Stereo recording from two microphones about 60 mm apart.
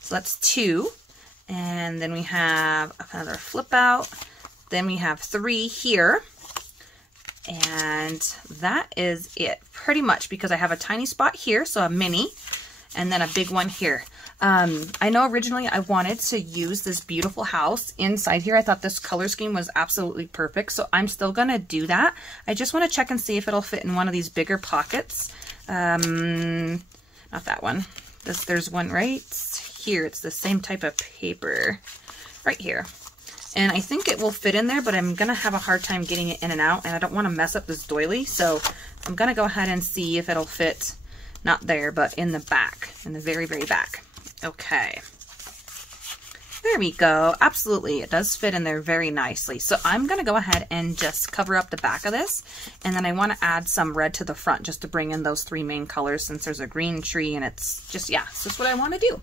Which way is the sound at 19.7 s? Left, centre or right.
Right.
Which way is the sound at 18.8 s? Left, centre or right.
Centre.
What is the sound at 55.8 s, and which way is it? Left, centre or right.
A woman's voice, right.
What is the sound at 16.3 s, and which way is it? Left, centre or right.
Speech, right.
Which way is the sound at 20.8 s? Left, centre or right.
Right.